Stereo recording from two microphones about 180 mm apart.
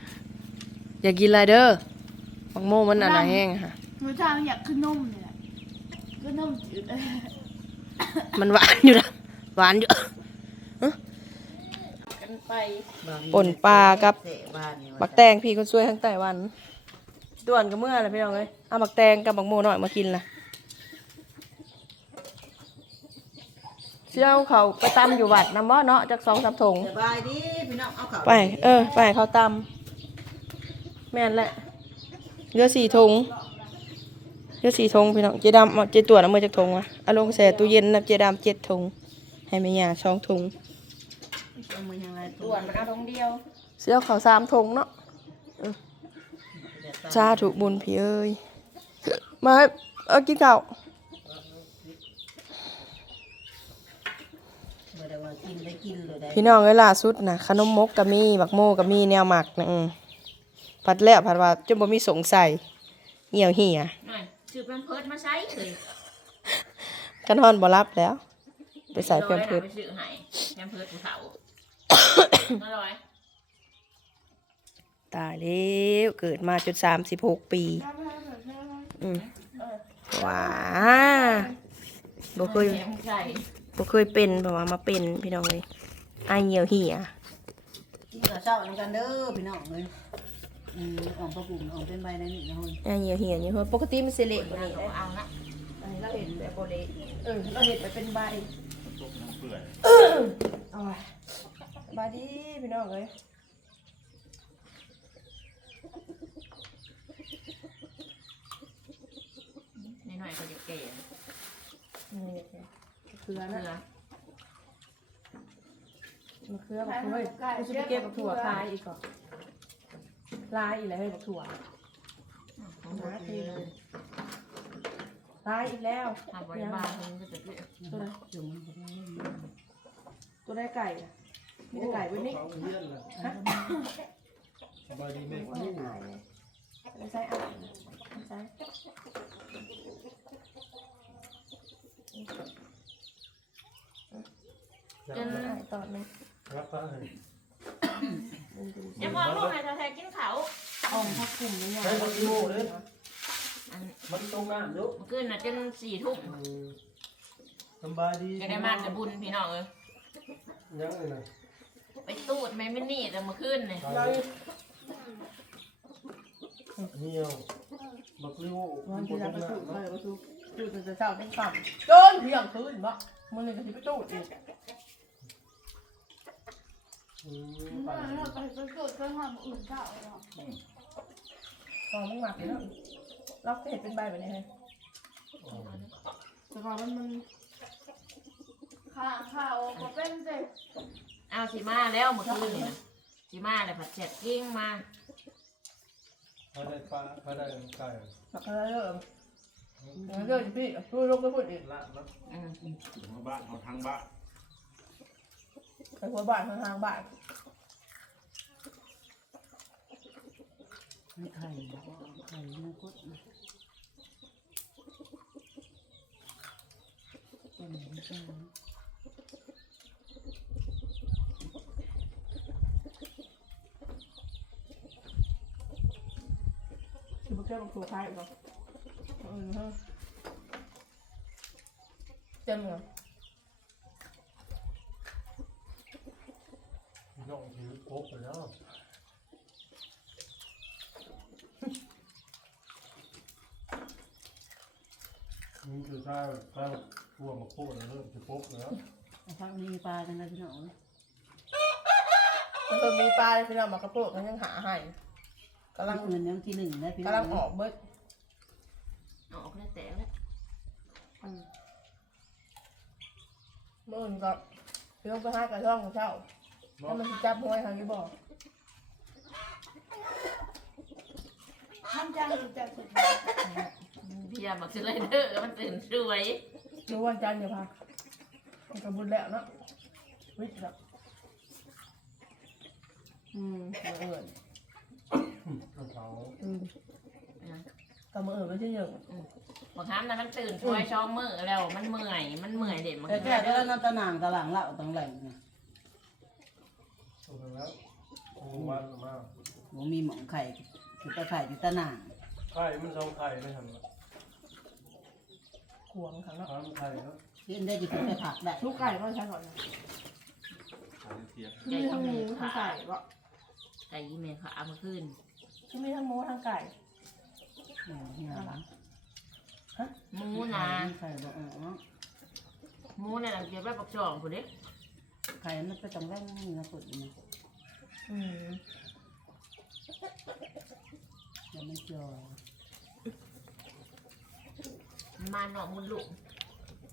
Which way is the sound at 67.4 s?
20° right (ahead or behind).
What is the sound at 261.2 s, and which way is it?
Speech, 5° right (ahead or behind).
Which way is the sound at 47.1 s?
15° right (ahead or behind).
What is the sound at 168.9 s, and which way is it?
Speech, 10° right (ahead or behind).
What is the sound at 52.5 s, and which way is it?
Bird flight, 20° right (ahead or behind).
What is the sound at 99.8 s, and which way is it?
A woman's voice, 10° right (ahead or behind).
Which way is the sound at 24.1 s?
20° left (ahead or behind).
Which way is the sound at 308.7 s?
Centre (ahead or behind).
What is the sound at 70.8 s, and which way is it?
Speech, 10° right (ahead or behind).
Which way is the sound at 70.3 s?
25° right (ahead or behind).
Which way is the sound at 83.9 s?
10° left (ahead or behind).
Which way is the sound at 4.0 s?
15° right (ahead or behind).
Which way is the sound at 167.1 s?
5° right (ahead or behind).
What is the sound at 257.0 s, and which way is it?
Speech, 15° right (ahead or behind).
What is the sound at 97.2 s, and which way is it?
Speech, centre (ahead or behind).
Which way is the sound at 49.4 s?
5° left (ahead or behind).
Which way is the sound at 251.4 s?
30° left (ahead or behind).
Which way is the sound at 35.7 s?
5° right (ahead or behind).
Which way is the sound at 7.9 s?
10° right (ahead or behind).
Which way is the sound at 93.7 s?
50° right (ahead or behind).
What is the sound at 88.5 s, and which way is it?
Speech, 5° left (ahead or behind).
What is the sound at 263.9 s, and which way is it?
Speech, 20° right (ahead or behind).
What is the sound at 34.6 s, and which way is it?
A woman's voice, 10° right (ahead or behind).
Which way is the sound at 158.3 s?
5° left (ahead or behind).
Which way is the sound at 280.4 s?
15° right (ahead or behind).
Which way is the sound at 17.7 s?
10° right (ahead or behind).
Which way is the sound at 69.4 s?
Centre (ahead or behind).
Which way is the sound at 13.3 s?
10° right (ahead or behind).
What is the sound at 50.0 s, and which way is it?
Speech, 15° right (ahead or behind).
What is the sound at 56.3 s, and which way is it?
A woman's voice, 15° right (ahead or behind).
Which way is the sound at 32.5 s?
45° right (ahead or behind).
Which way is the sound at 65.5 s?
20° right (ahead or behind).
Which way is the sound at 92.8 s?
10° right (ahead or behind).